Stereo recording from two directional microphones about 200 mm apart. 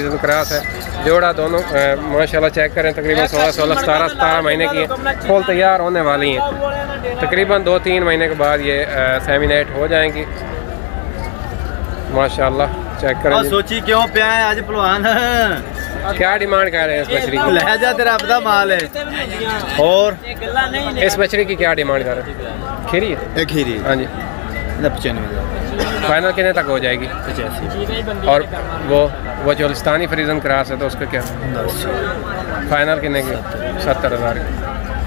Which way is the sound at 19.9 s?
55° right (ahead or behind).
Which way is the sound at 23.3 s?
55° right (ahead or behind).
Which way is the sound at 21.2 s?
15° right (ahead or behind).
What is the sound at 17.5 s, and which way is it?
Speech, 60° right (ahead or behind).